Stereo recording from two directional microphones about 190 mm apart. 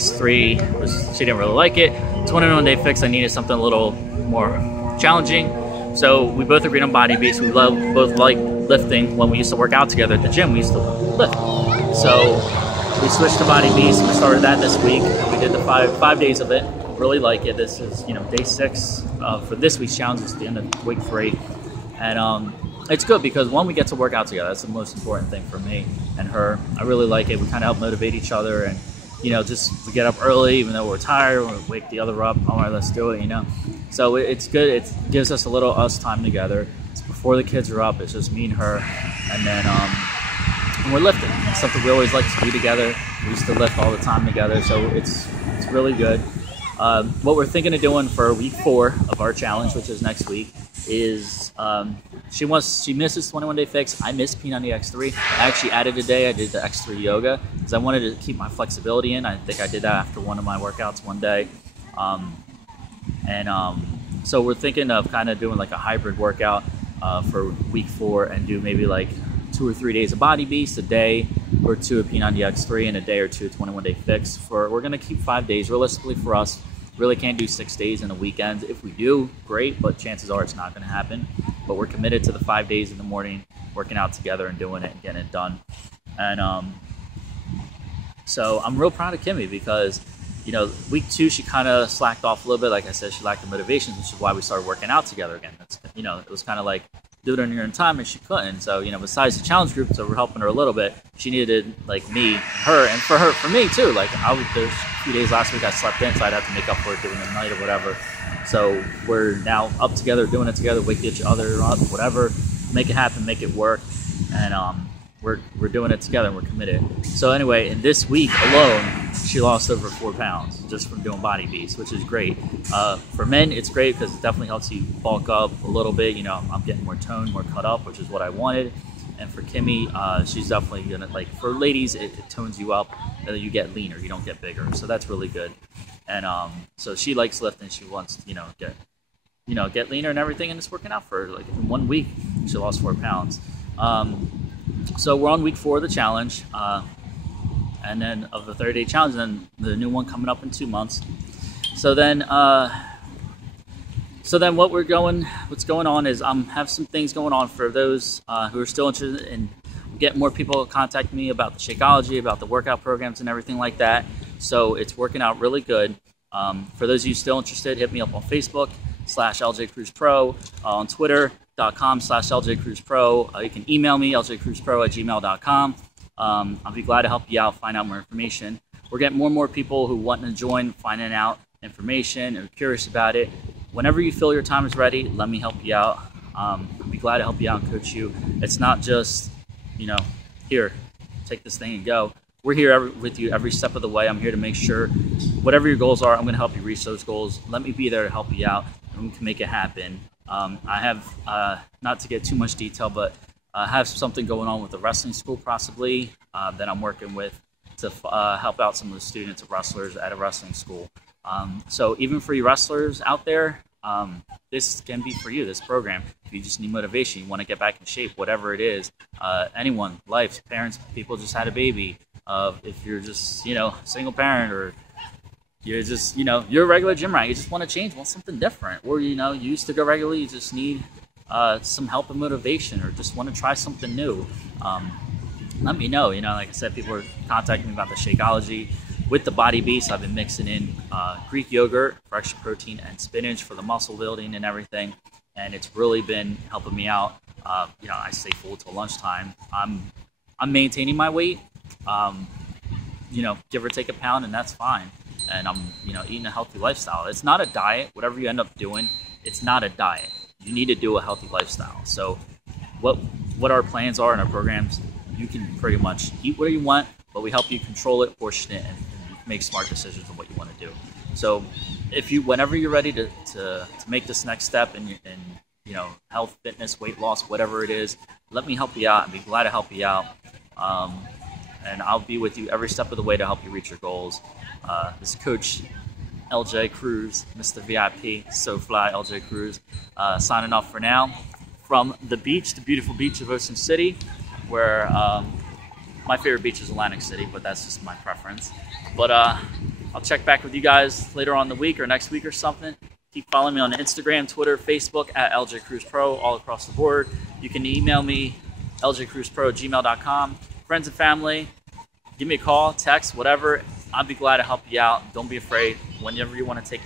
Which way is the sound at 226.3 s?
10° right (ahead or behind).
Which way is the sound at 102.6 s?
5° right (ahead or behind).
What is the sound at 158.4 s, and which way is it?
Speech, 10° right (ahead or behind).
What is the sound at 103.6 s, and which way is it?
Speech, 10° left (ahead or behind).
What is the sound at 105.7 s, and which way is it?
Speech, 10° left (ahead or behind).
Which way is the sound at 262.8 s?
10° right (ahead or behind).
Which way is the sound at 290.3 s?
15° right (ahead or behind).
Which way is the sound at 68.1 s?
10° right (ahead or behind).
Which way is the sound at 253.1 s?
10° right (ahead or behind).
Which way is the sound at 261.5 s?
30° right (ahead or behind).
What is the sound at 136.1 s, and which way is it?
Speech, 10° right (ahead or behind).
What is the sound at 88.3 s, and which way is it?
Speech, 10° right (ahead or behind).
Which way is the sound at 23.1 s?
10° right (ahead or behind).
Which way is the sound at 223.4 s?
10° right (ahead or behind).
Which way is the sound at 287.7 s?
10° right (ahead or behind).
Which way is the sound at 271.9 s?
10° right (ahead or behind).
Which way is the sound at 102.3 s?
15° left (ahead or behind).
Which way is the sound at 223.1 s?
30° right (ahead or behind).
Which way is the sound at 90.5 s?
10° right (ahead or behind).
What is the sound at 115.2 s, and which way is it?
Speech, 5° right (ahead or behind).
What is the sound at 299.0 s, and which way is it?
Speech, 5° right (ahead or behind).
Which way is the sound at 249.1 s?
10° right (ahead or behind).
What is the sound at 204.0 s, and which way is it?
Speech, 15° right (ahead or behind).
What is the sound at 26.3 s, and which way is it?
Speech, 5° right (ahead or behind).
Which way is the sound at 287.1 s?
35° right (ahead or behind).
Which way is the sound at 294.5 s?
5° right (ahead or behind).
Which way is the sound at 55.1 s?
10° left (ahead or behind).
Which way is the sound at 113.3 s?
5° right (ahead or behind).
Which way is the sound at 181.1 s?
10° right (ahead or behind).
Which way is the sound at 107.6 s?
Centre (ahead or behind).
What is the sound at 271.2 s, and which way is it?
Speech, 10° right (ahead or behind).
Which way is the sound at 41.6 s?
10° left (ahead or behind).